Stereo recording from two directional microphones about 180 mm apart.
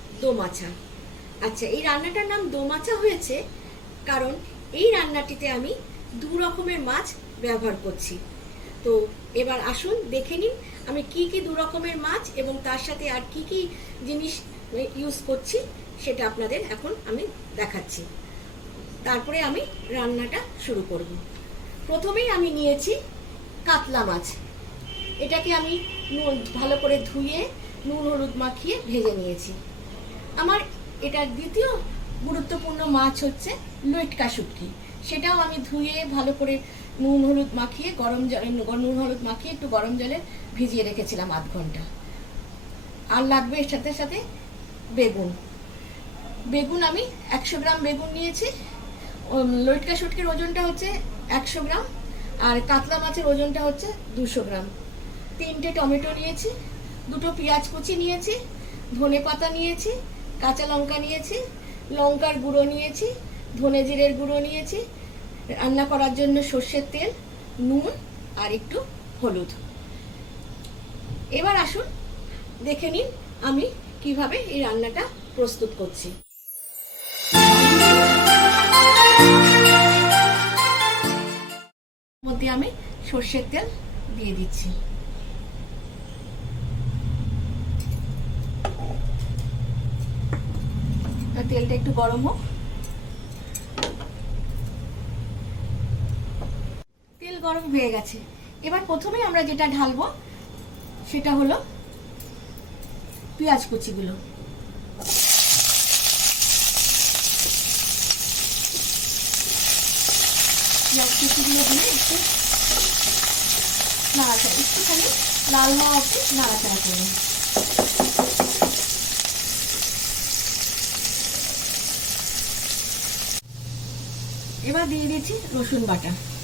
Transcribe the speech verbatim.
দোমাছা। আচ্ছা, এই রান্নাটার নাম দোমাছা হয়েছে কারণ এই রান্নাটিতে আমি দু রকমের মাছ ব্যবহার করছি। তো এবার আসুন দেখে নিন আমি কি কি দু রকমের মাছ এবং তার সাথে আর কি কি জিনিস ইউজ করছি সেটা আপনাদের এখন আমি দেখাচ্ছি। তারপরে আমি রান্নাটা শুরু করব। প্রথমেই আমি নিয়েছি কাতলা মাছ। এটাকে আমি ভালো করে ধুয়ে নুন হলুদ মাখিয়ে ভেজে নিয়েছি। আমার এটার দ্বিতীয় গুরুত্বপূর্ণ মাছ হচ্ছে লইট্কা শুটকি। সেটাও আমি ধুয়ে ভালো করে নুন হলুদ মাখিয়ে গরম জল নুন হলুদ মাখিয়ে একটু গরম জলে ভিজিয়ে রেখেছিলাম আধ ঘন্টা। আর লাগবে এর সাথে সাথে বেগুন। বেগুন আমি একশো গ্রাম বেগুন নিয়েছি। লইট্কা শুটকির ওজনটা হচ্ছে একশো গ্রাম আর কাতলা মাছের ওজনটা হচ্ছে দুশো গ্রাম। তিনটে টমেটো নিয়েছি, দুটো পেঁয়াজ কুচি নিয়েছি, ধনে পাতা নিয়েছি, কাঁচা লঙ্কা নিয়েছি, লঙ্কার গুঁড়ো নিয়েছি, ধনে জিরের গুঁড়ো নিয়েছি, রান্না করার জন্য সর্ষের তেল, নুন আর একটু হলুদ। এবার আসুন দেখে নিন আমি কিভাবে এই রান্নাটা প্রস্তুত করছি। মধ্যে আমি সর্ষের তেল দিয়ে দিচ্ছি। তেলটা একটু গরম হোক। তেল গরম হয়ে গেছে। এবার প্রথমে আমরা যেটা ঢালবো সেটা হলো পেঁয়াজ কুচিগুলো। পেঁয়াজ কুচিগুলো দিয়ে একটু নাড়াচাড়া একটুখানি লাল হওয়া অবধি নাড়াচাড়া করুন। এবার দিয়ে দিচ্ছি রসুন বাটা।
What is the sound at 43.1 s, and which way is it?
A woman's voice, 60° left (ahead or behind).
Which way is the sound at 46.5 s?
65° left (ahead or behind).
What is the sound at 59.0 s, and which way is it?
A woman's voice, 60° left (ahead or behind).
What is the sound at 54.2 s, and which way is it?
A woman's voice, 60° left (ahead or behind).